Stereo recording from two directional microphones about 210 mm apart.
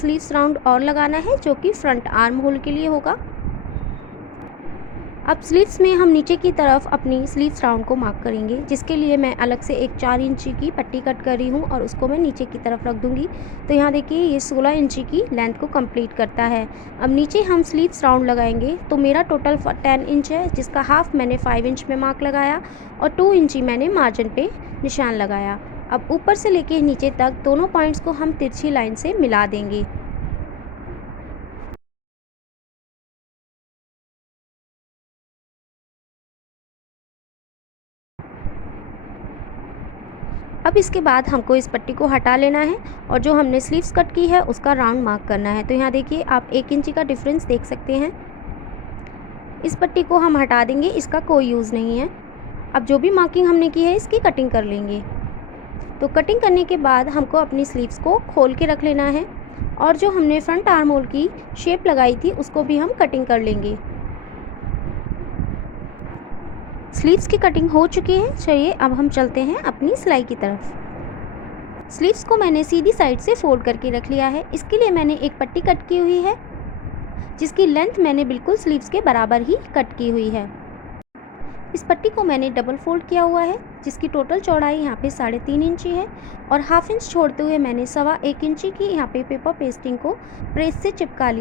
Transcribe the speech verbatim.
Sleeves round और लगाना है जो कि फ्रंट आर्म होल के लिए होगा। अब स्लीव्स में हम नीचे की तरफ अपनी स्लीव्स राउंड को मार्क करेंगे, जिसके लिए मैं अलग से एक चार इंची की पट्टी कट कर रही हूँ और उसको मैं नीचे की तरफ रख दूँगी। तो यहाँ देखिए ये सोलह इंची की लेंथ को कंप्लीट करता है। अब नीचे हम स्लीव्स राउंड लगाएंगे तो मेरा टोटल टेन इंच है, जिसका हाफ मैंने फाइव इंच में मार्क लगाया और टू इंची मैंने मार्जिन पे निशान लगाया। अब ऊपर से लेके नीचे तक दोनों पॉइंट्स को हम तिरछी लाइन से मिला देंगे। अब इसके बाद हमको इस पट्टी को हटा लेना है और जो हमने स्लीव्स कट की है उसका राउंड मार्क करना है। तो यहाँ देखिए आप एक इंची का डिफरेंस देख सकते हैं। इस पट्टी को हम हटा देंगे, इसका कोई यूज़ नहीं है। अब जो भी मार्किंग हमने की है इसकी कटिंग कर लेंगे। तो कटिंग करने के बाद हमको अपनी स्लीव्स को खोल के रख लेना है और जो हमने फ्रंट आर्म होल की शेप लगाई थी उसको भी हम कटिंग कर लेंगे। स्लीव्स की कटिंग हो चुकी है। चलिए अब हम चलते हैं अपनी सिलाई की तरफ। स्लीव्स को मैंने सीधी साइड से फोल्ड करके रख लिया है। इसके लिए मैंने एक पट्टी कट की हुई है जिसकी लेंथ मैंने बिल्कुल स्लीव्स के बराबर ही कट की हुई है। इस पट्टी को मैंने डबल फोल्ड किया हुआ है जिसकी टोटल चौड़ाई यहाँ पे साढ़े तीन इंची है और हाफ इंच छोड़ते हुए मैंने सवा एक इंची की यहाँ पे पेपर पेस्टिंग को प्रेस से चिपका लिया।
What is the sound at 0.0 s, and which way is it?
A woman's voice, 40° left (ahead or behind).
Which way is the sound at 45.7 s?
40° left (ahead or behind).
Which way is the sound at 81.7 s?
40° left (ahead or behind).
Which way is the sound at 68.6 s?
40° left (ahead or behind).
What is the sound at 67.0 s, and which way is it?
Speech, 45° left (ahead or behind).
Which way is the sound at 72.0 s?
40° left (ahead or behind).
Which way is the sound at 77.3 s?
40° left (ahead or behind).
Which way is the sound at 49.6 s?
40° left (ahead or behind).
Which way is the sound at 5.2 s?
40° left (ahead or behind).